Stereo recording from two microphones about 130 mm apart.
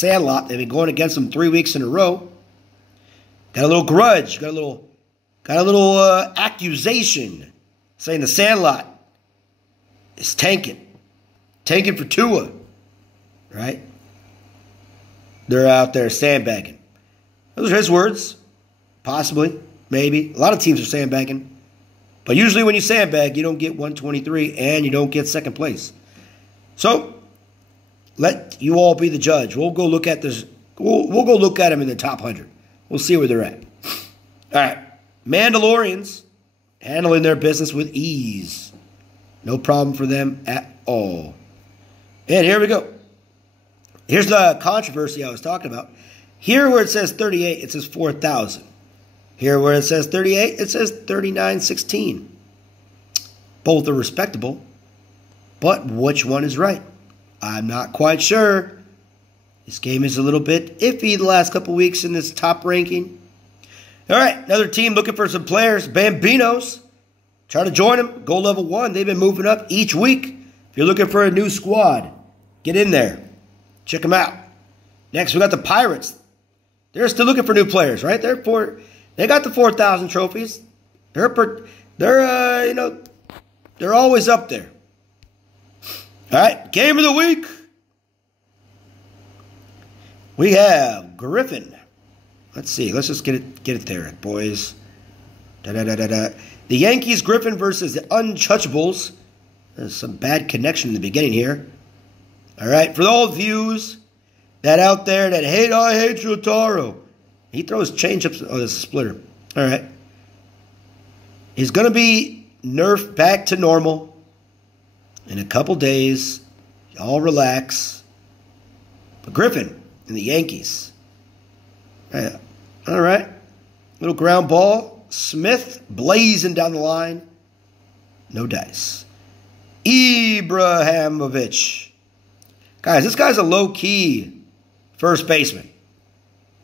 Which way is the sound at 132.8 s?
5° right (ahead or behind).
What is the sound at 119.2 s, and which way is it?
Speech, 5° right (ahead or behind).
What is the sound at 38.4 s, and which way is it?
A man's voice, centre (ahead or behind).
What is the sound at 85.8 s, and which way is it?
A man's voice, 5° right (ahead or behind).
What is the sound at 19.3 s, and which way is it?
Speech, centre (ahead or behind).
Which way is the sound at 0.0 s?
10° right (ahead or behind).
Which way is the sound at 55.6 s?
5° right (ahead or behind).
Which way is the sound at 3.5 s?
5° right (ahead or behind).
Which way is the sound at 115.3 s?
Centre (ahead or behind).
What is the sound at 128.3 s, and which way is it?
A man's voice, 5° right (ahead or behind).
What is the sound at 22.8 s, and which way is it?
A man's voice, 5° right (ahead or behind).